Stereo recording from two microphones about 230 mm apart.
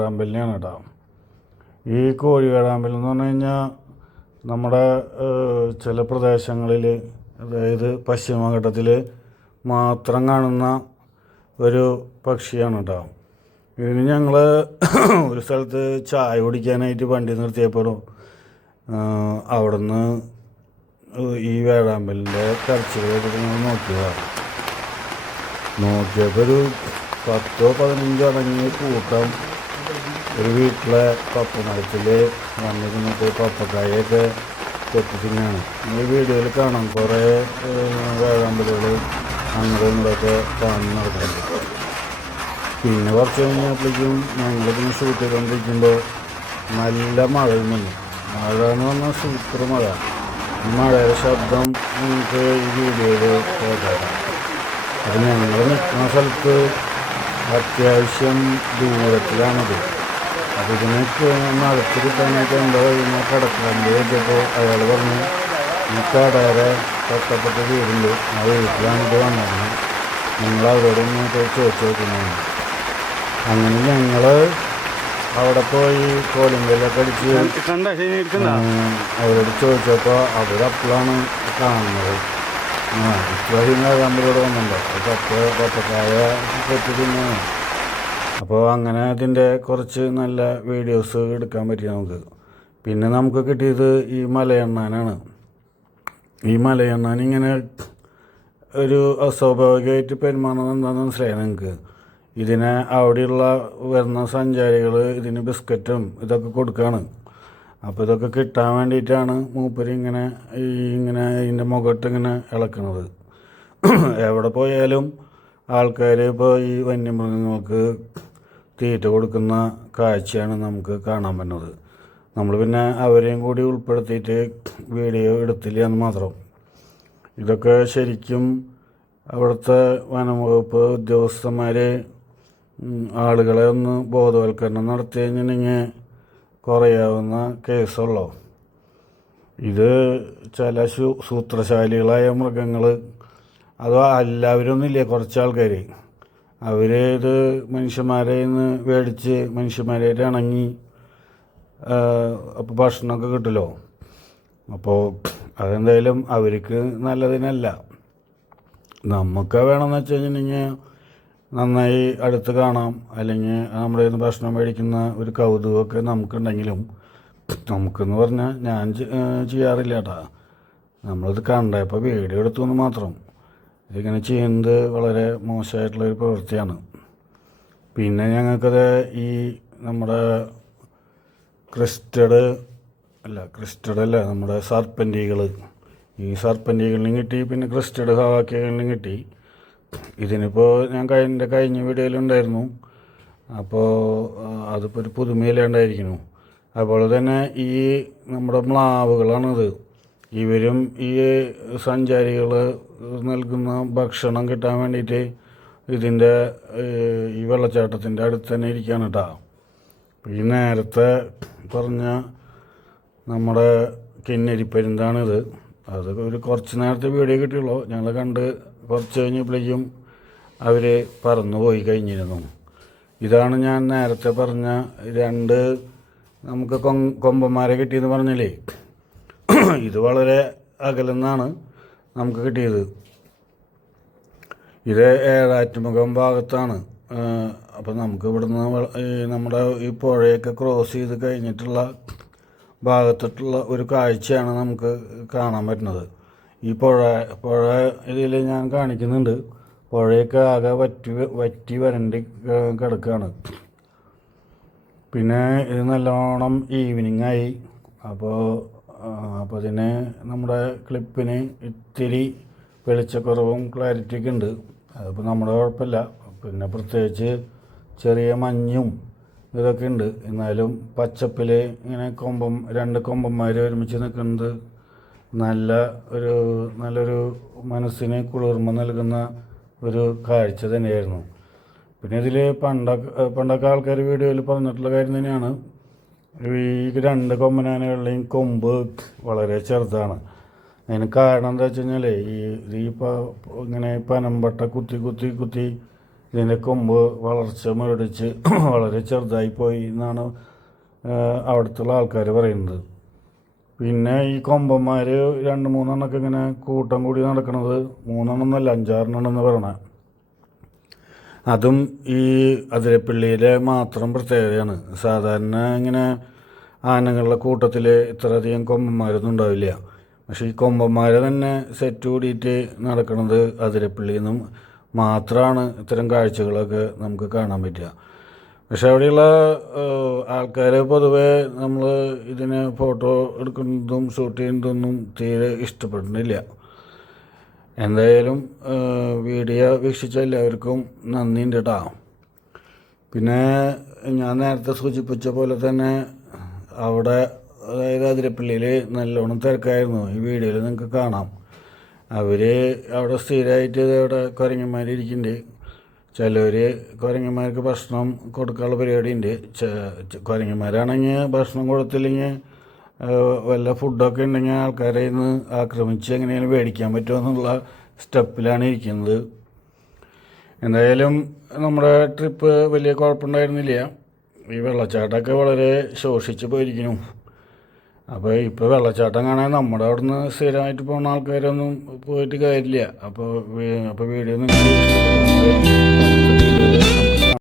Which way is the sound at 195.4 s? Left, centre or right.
Centre.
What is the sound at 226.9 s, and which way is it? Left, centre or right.
Mantra, centre.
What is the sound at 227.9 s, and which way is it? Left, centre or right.
Speech, centre.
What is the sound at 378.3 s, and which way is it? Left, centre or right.
Speech, centre.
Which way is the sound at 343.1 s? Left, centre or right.
Centre.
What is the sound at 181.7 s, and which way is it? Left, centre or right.
Speech, centre.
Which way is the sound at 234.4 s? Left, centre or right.
Centre.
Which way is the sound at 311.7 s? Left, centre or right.
Centre.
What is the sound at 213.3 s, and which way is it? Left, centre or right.
Mantra, centre.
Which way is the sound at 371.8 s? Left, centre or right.
Centre.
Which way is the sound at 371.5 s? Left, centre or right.
Left.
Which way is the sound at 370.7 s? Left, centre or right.
Centre.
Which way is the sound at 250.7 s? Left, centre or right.
Centre.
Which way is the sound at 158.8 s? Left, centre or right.
Centre.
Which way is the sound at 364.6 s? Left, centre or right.
Centre.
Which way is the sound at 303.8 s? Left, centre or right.
Centre.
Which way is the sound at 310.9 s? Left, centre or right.
Centre.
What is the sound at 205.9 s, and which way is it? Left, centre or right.
Mantra, centre.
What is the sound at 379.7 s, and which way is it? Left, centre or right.
Speech, centre.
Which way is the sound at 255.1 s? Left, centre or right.
Centre.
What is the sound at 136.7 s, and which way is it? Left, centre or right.
Speech, centre.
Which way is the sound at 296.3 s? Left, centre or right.
Centre.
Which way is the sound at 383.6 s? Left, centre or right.
Centre.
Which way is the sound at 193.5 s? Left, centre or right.
Centre.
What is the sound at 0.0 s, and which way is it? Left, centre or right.
Speech, centre.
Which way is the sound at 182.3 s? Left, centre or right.
Centre.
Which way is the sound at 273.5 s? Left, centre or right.
Centre.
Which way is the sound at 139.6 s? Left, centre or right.
Centre.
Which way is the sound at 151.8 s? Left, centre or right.
Centre.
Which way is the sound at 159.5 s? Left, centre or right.
Centre.